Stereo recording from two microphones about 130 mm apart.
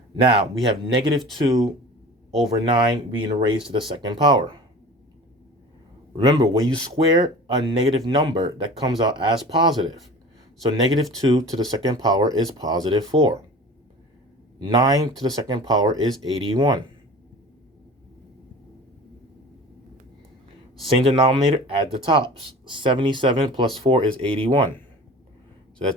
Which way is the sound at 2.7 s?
35° right (ahead or behind).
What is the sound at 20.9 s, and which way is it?
Speech, 45° right (ahead or behind).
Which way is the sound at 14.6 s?
30° right (ahead or behind).